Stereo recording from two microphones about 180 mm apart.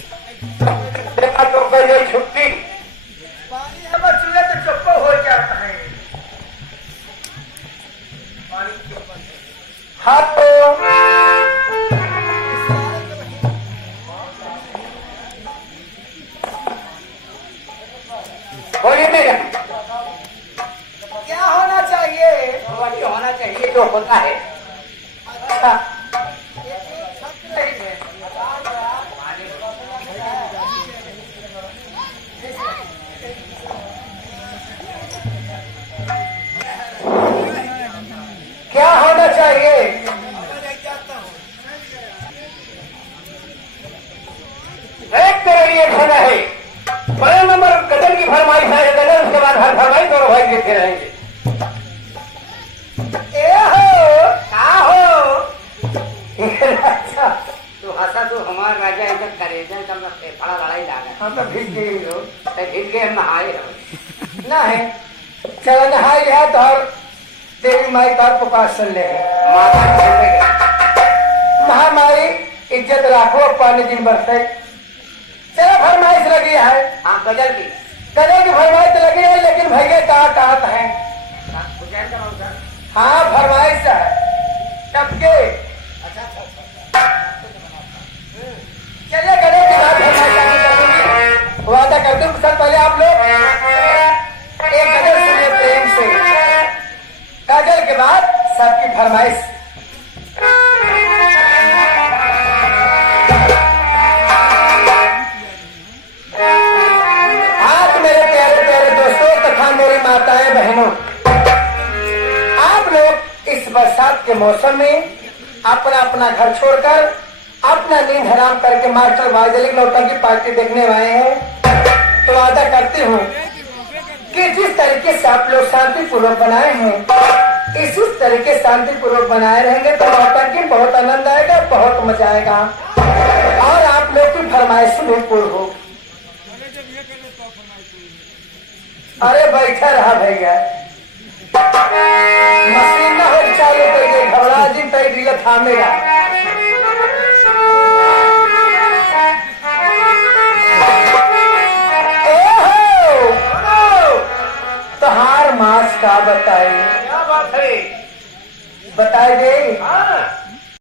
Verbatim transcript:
तो करिए छुट्टी, पानी हमारे चूल्हे तो चप्पा हो जाता है। हाँ तो बोलिए क्या होना चाहिए? वही होना चाहिए जो होता है। अच्छा क्या होना चाहिए? एक तो ये खाना है बड़े नंबर गजल की फरमाइश है, गजल उसके बाद हर फरमाइश दोनों भाई लिखते रहेंगे। ए हो का हो अच्छा तू हंसा तू हमारा राजा इधर करेजा का बड़ा लड़ाई लागा। हम तो भीग गए लोग, भीग गए नहाए ना है। चलो नहाई है तो देवी माई का प्रकाश चल ले महामारी इज्जत राखो, पानी दिन बरसे। चलो फरमाइश लगी है। हाँ गजल की गजल की फरमाइश लगी है, लेकिन भैया कहा कहत है। हाँ फरमाइश है सबके। अच्छा अच्छा चलिए गजल की बात फरमाइश वादा करते हूँ। सर पहले आप लोग एक गजल सुनिए प्रेम से, गजल के बाद सबकी फरमाइश। आज मेरे प्यारे प्यारे दोस्तों तथा मेरी माताएं बहनों, आप लोग इस बरसात के मौसम में अपना अपना घर छोड़कर अपना नींद हराम करके मास्टर वाजलिक नौटंकी पार्टी देखने आए हैं। तो वादा करती हूँ कि जिस तरीके से आप लोग शांतिपूर्वक बनाए हैं, इसी तरीके शांतिपूर्वक बनाए रहेंगे तो नौटंकी बहुत आनंद आएगा, बहुत मजा आएगा और आप लोग की फरमाइश भी पूर्ण हो। अरे बैठा रहा भैया, मशीन ना हो चालू करके घबरा जी तय थामेगा। तो हार मास का बताए बताए दे।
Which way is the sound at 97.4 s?
30° left (ahead or behind).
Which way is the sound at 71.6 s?
30° left (ahead or behind).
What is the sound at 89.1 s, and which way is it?
Music, 30° left (ahead or behind).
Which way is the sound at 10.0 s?
25° left (ahead or behind).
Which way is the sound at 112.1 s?
25° left (ahead or behind).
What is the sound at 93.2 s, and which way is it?
Music, 30° left (ahead or behind).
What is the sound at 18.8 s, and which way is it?
Music, 25° left (ahead or behind).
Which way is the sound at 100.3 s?
30° left (ahead or behind).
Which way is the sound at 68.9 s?
30° left (ahead or behind).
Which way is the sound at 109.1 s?
30° left (ahead or behind).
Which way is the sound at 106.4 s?
25° left (ahead or behind).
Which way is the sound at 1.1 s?
25° left (ahead or behind).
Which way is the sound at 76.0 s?
30° left (ahead or behind).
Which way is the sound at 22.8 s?
25° left (ahead or behind).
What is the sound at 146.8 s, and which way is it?
Music, 25° left (ahead or behind).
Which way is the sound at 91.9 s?
30° left (ahead or behind).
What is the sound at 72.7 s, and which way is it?
A woman's voice, 30° left (ahead or behind).